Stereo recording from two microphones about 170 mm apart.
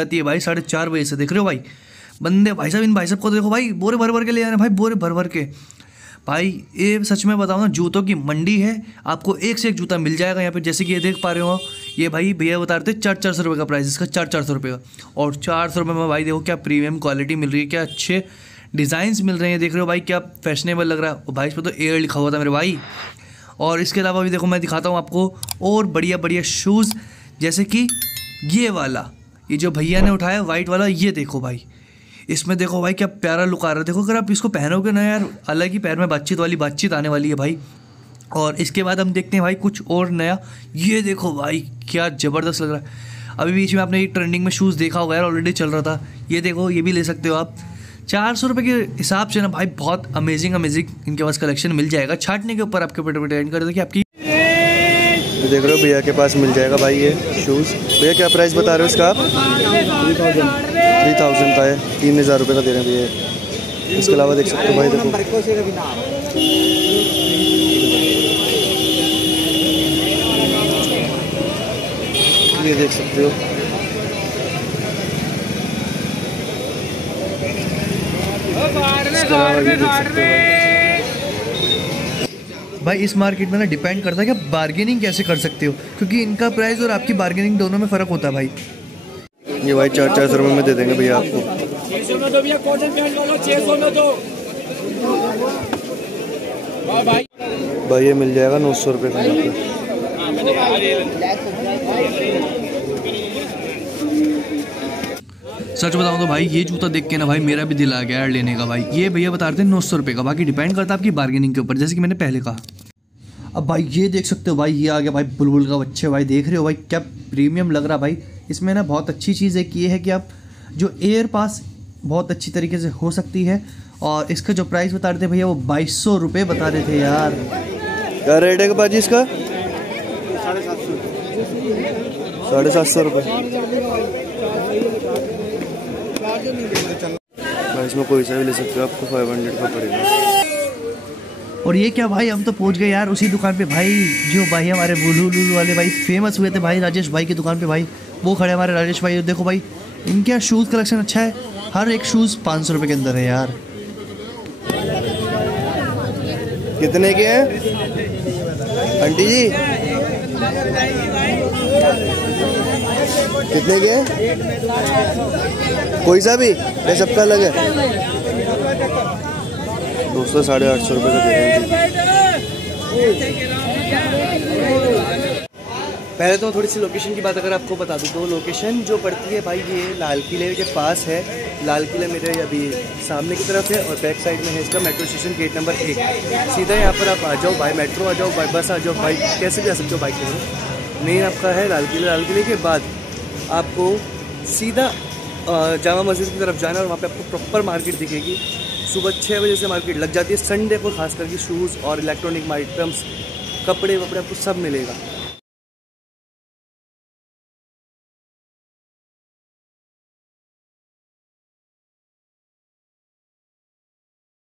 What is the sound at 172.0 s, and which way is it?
Vehicle, 65° left (ahead or behind).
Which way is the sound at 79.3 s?
5° right (ahead or behind).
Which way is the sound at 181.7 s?
5° right (ahead or behind).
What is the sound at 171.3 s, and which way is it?
Speech, 60° left (ahead or behind).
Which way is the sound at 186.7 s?
5° right (ahead or behind).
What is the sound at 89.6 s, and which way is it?
A man's voice, centre (ahead or behind).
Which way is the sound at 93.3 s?
45° right (ahead or behind).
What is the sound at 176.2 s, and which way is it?
Speech, centre (ahead or behind).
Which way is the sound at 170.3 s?
5° right (ahead or behind).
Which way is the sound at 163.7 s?
30° right (ahead or behind).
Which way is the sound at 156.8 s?
20° right (ahead or behind).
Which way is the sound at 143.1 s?
Centre (ahead or behind).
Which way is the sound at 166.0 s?
20° right (ahead or behind).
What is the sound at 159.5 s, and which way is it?
Speech, 55° left (ahead or behind).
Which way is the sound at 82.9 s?
Centre (ahead or behind).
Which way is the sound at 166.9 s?
25° right (ahead or behind).